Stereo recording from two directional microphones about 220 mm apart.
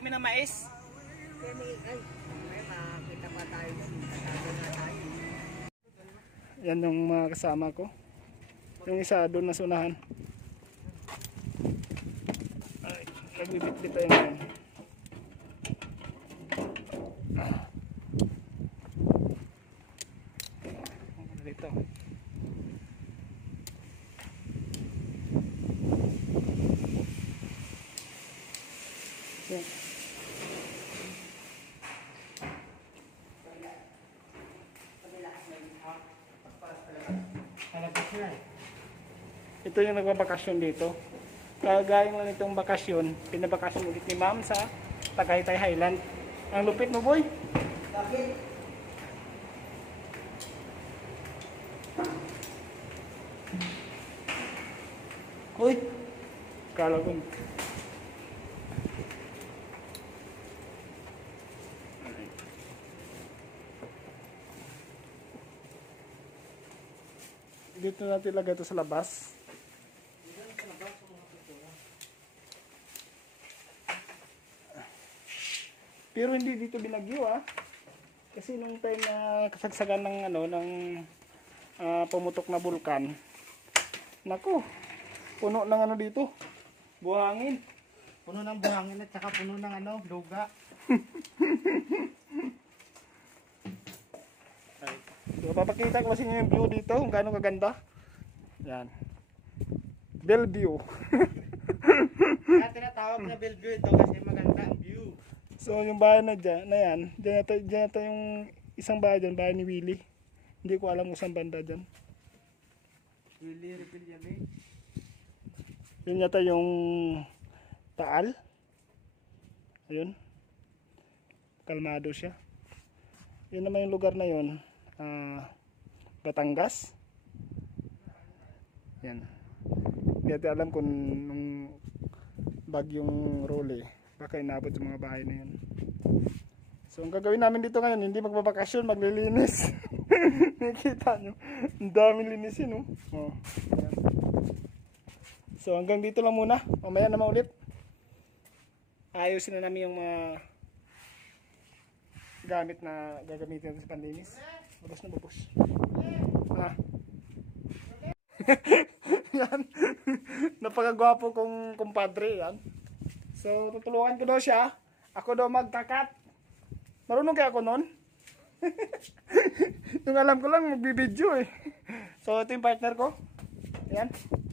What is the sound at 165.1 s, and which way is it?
Speech, 10° right (ahead or behind).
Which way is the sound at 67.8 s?
20° left (ahead or behind).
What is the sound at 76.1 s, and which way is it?
Speech, 20° left (ahead or behind).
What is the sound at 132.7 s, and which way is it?
Speech, 20° left (ahead or behind).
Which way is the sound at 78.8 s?
35° left (ahead or behind).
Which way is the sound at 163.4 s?
45° right (ahead or behind).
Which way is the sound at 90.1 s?
5° left (ahead or behind).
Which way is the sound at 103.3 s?
45° left (ahead or behind).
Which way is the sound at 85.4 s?
15° right (ahead or behind).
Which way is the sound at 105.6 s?
25° left (ahead or behind).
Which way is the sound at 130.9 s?
15° left (ahead or behind).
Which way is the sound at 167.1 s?
10° right (ahead or behind).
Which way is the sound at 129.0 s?
20° left (ahead or behind).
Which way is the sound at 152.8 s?
10° right (ahead or behind).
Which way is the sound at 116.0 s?
30° left (ahead or behind).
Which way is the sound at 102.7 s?
35° left (ahead or behind).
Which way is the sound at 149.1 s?
35° left (ahead or behind).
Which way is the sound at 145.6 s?
35° left (ahead or behind).